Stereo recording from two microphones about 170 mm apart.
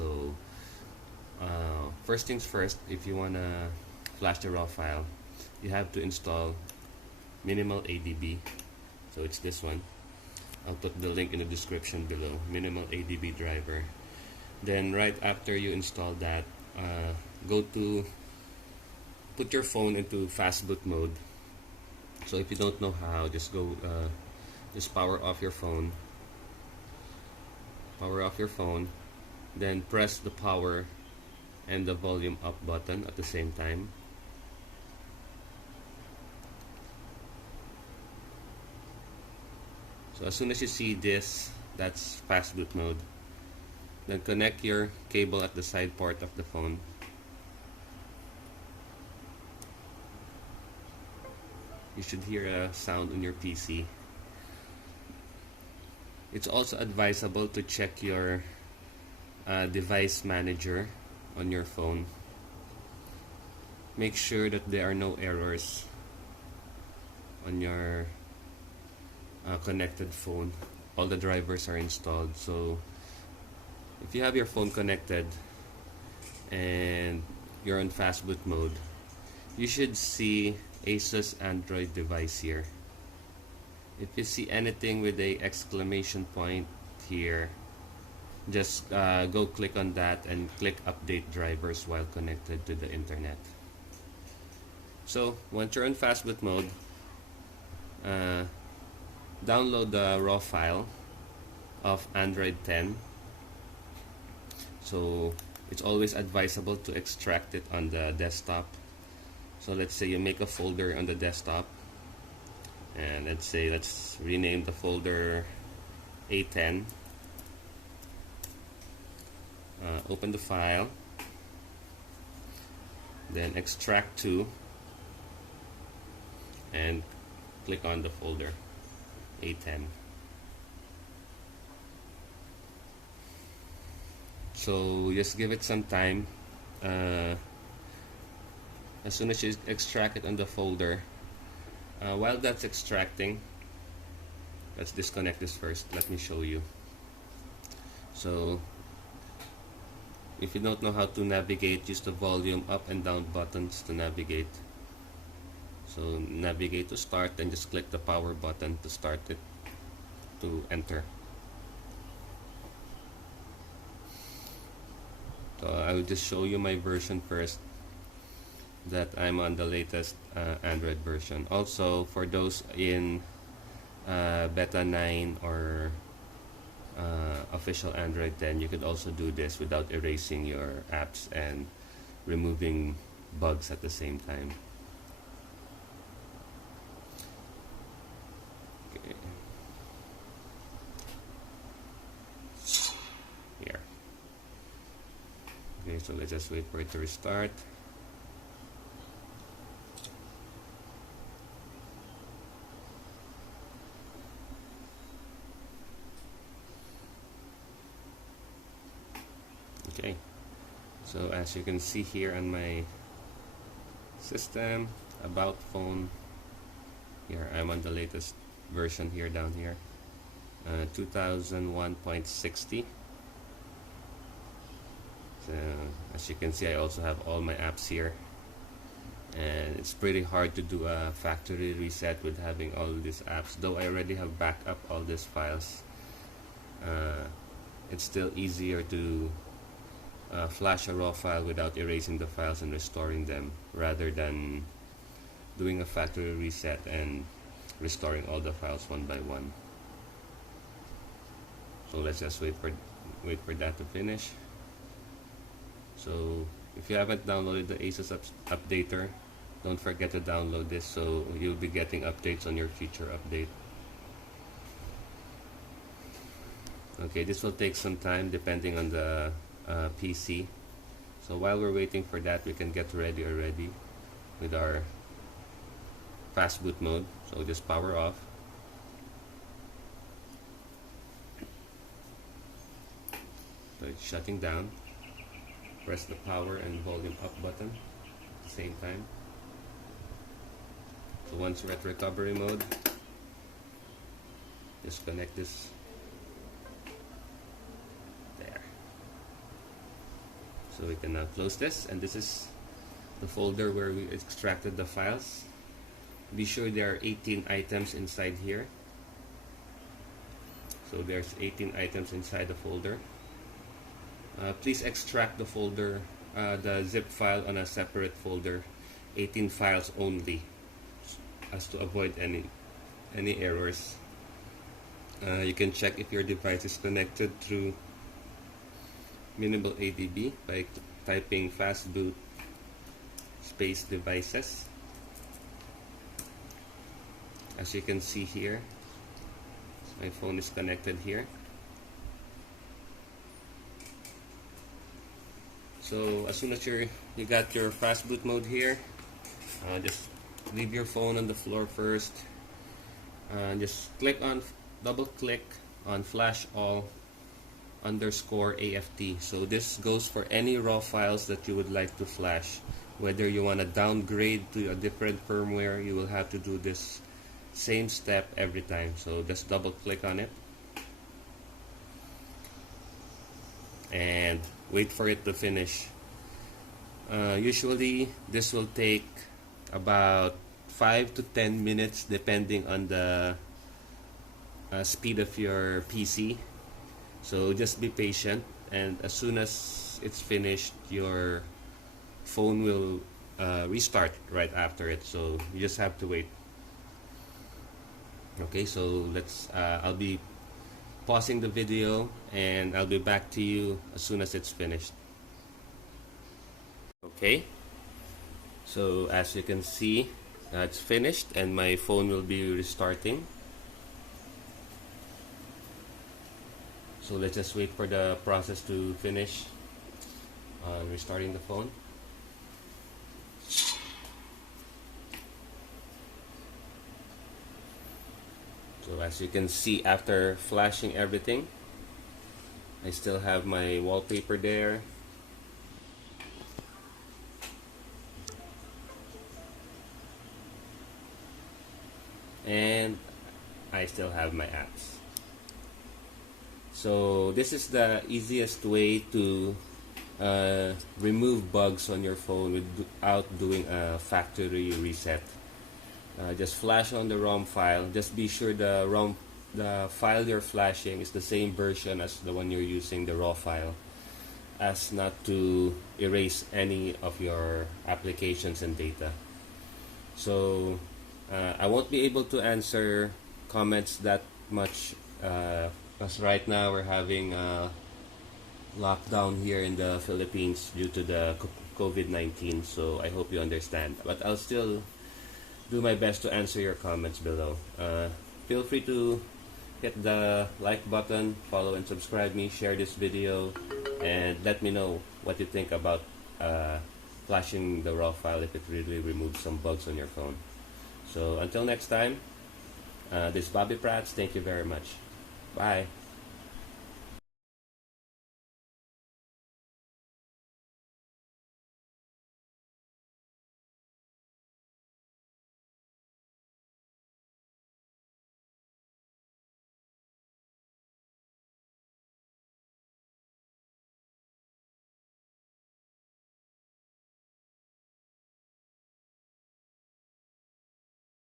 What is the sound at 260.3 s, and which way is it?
Speech, 70° right (ahead or behind).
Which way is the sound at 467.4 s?
45° left (ahead or behind).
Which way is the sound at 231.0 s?
70° right (ahead or behind).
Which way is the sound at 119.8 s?
60° right (ahead or behind).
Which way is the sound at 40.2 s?
75° right (ahead or behind).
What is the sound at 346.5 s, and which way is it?
Speech, 70° right (ahead or behind).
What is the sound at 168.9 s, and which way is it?
Speech, 60° right (ahead or behind).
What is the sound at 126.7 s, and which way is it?
Speech, 65° right (ahead or behind).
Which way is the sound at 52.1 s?
70° right (ahead or behind).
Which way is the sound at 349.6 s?
55° right (ahead or behind).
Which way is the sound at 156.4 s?
65° right (ahead or behind).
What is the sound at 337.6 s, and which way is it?
Speech, 70° right (ahead or behind).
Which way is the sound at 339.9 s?
70° right (ahead or behind).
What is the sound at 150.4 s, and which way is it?
Speech, 65° right (ahead or behind).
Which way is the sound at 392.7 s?
65° right (ahead or behind).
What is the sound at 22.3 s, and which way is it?
Speech, 80° right.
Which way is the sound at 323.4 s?
65° right (ahead or behind).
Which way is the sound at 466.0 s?
70° left (ahead or behind).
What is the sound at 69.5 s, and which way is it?
Speech, 65° right (ahead or behind).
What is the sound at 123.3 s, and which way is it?
Speech, 65° right (ahead or behind).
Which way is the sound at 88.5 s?
70° right (ahead or behind).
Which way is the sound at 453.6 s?
60° left (ahead or behind).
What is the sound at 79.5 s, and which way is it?
Speech, 70° right (ahead or behind).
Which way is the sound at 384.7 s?
65° right (ahead or behind).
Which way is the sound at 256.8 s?
65° right (ahead or behind).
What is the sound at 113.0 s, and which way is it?
Speech, 60° right (ahead or behind).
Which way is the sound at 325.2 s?
70° right (ahead or behind).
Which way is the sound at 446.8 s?
65° left (ahead or behind).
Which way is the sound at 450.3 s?
65° left (ahead or behind).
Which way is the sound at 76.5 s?
65° right (ahead or behind).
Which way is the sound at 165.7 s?
65° right (ahead or behind).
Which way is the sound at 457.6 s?
60° left (ahead or behind).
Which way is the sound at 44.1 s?
75° right (ahead or behind).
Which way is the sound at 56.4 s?
65° right (ahead or behind).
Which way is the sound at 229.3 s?
60° right (ahead or behind).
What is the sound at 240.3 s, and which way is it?
Speech, 65° right (ahead or behind).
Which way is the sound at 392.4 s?
75° right (ahead or behind).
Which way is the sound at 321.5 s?
70° right (ahead or behind).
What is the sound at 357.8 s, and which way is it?
Speech, 75° right (ahead or behind).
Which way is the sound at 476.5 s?
40° left (ahead or behind).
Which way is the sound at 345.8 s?
70° right (ahead or behind).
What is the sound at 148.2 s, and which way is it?
Speech, 65° right (ahead or behind).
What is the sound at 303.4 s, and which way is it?
Speech, 65° right (ahead or behind).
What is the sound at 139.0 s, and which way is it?
Speech, 65° right (ahead or behind).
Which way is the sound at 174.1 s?
60° right (ahead or behind).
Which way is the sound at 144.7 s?
75° right (ahead or behind).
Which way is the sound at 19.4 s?
55° right (ahead or behind).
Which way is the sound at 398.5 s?
70° right (ahead or behind).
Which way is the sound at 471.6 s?
70° left (ahead or behind).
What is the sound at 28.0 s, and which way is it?
Speech, 75° right (ahead or behind).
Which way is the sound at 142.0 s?
70° right (ahead or behind).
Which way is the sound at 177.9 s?
65° right (ahead or behind).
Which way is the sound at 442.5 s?
65° left (ahead or behind).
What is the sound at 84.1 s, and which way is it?
Speech, 70° right (ahead or behind).